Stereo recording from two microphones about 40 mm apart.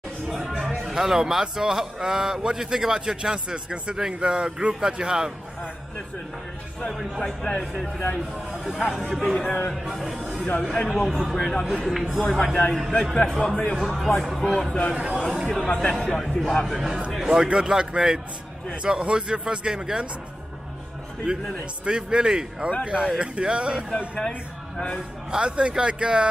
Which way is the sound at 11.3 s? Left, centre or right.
Centre.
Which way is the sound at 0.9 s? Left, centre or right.
Centre.